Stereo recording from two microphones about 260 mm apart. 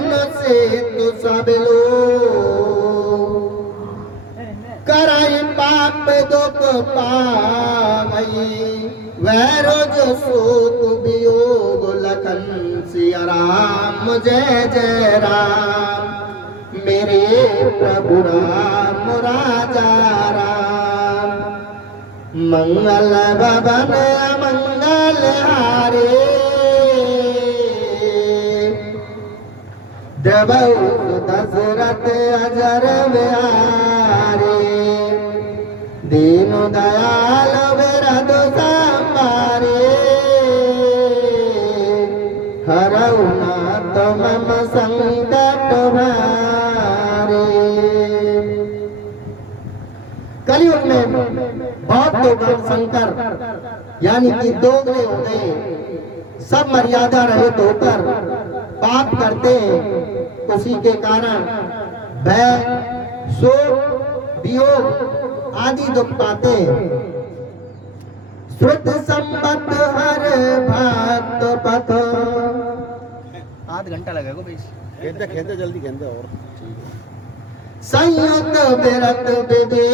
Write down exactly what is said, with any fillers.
से तो सब लोग कराई पाप दुख पावई वैरो जो सुख वियोग लखन सिया राम जय जय राम मेरे प्रभु राम राजा राम मंगल भवन अमंगल हारे देवौ दशरथ अजर बिहारी दीन दयाल विरद संभारे हरऊ नाथ मम संकट भारे। कलयुग में बहुत लोग शंकर यानी कि दोगले हो गए, सब मर्यादा रहित होकर पाप करते हैं। उसी के कारण भय शोक वियोग आदि दुख पाते हैं। श्रुत संबत हर भक्त पथ आध घंटा लगेगा भाई, खेलते खेलते जल्दी खेलते और संयुक्त विरत विधि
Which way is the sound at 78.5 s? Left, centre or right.
Centre.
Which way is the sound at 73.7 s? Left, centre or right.
Centre.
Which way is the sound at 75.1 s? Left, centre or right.
Left.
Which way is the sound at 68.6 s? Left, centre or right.
Centre.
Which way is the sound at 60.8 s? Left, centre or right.
Centre.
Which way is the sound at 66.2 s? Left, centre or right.
Centre.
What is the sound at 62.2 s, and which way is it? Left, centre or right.
Music, centre.